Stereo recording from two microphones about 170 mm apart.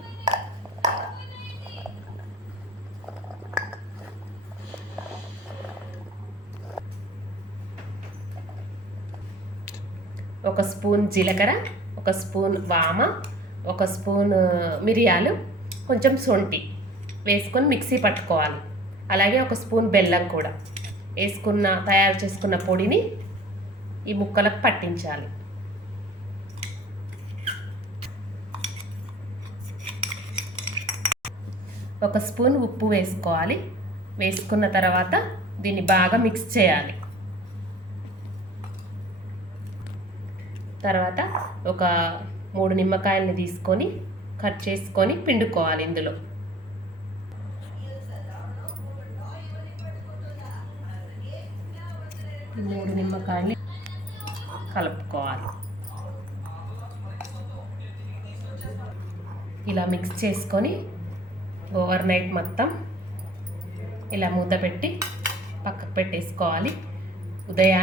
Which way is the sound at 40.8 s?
55° right (ahead or behind).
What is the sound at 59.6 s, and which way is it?
A woman's voice, 65° right (ahead or behind).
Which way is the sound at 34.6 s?
65° right (ahead or behind).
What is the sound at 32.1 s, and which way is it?
A woman's voice, 60° right (ahead or behind).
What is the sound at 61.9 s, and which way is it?
A woman's voice, 60° right (ahead or behind).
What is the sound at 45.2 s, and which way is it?
A woman's voice, 55° right (ahead or behind).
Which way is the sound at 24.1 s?
60° right (ahead or behind).